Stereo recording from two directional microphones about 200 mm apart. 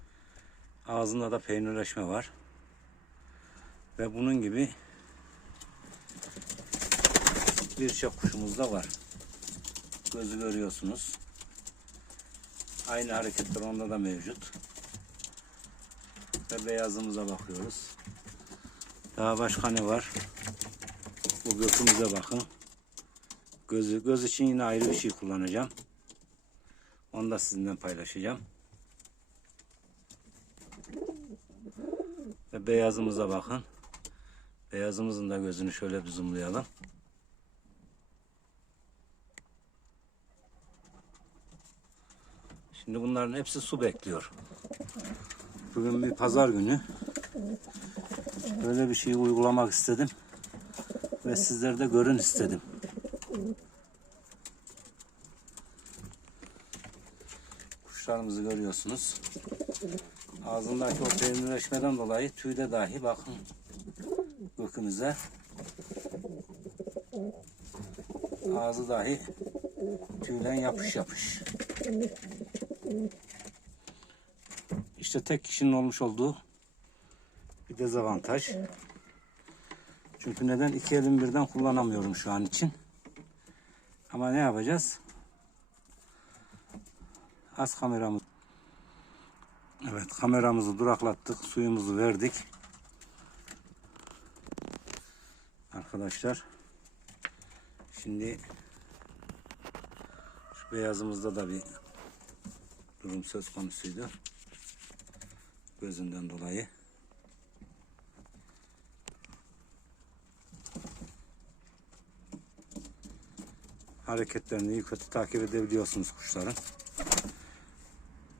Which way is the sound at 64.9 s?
15° left (ahead or behind).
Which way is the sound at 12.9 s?
Centre (ahead or behind).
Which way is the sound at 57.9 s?
20° left (ahead or behind).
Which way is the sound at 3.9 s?
5° left (ahead or behind).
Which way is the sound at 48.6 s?
15° left (ahead or behind).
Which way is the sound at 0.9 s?
5° left (ahead or behind).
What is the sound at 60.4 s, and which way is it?
Speech, 20° left (ahead or behind).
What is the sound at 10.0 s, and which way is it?
Speech, 5° left (ahead or behind).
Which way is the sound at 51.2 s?
15° left (ahead or behind).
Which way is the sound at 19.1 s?
5° left (ahead or behind).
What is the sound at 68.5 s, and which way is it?
Speech, 15° left (ahead or behind).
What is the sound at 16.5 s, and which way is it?
Speech, 5° left (ahead or behind).